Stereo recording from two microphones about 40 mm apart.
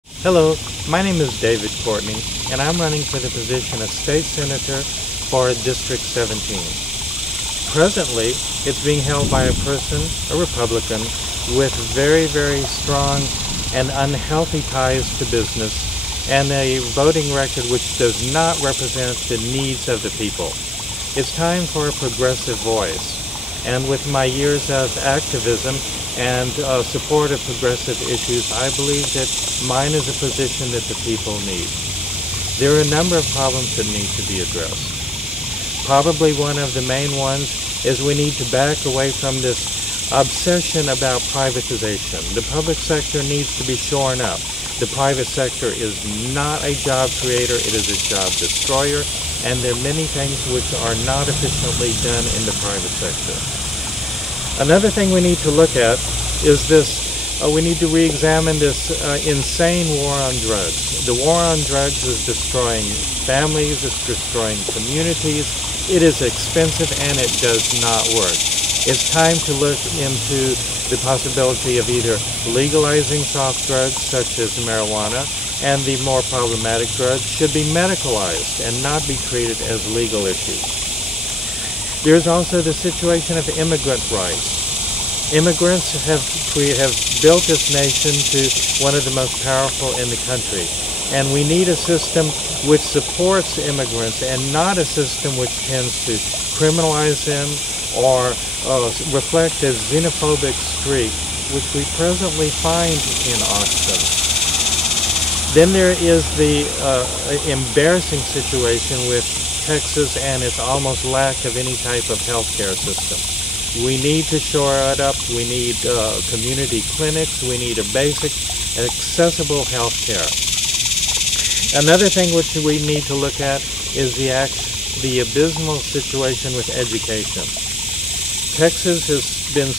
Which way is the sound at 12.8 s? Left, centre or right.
Right.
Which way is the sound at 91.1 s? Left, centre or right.
Centre.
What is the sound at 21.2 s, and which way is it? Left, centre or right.
Speech, centre.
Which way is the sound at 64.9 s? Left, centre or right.
Centre.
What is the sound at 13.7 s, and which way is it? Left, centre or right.
Speech, centre.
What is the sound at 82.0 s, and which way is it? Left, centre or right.
Speech, centre.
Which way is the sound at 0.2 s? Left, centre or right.
Centre.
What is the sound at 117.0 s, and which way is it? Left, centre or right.
Speech, centre.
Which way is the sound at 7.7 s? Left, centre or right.
Centre.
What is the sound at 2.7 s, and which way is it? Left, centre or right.
Speech, right.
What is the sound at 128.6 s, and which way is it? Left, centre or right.
Speech, centre.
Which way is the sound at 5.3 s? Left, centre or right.
Centre.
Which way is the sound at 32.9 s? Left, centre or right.
Centre.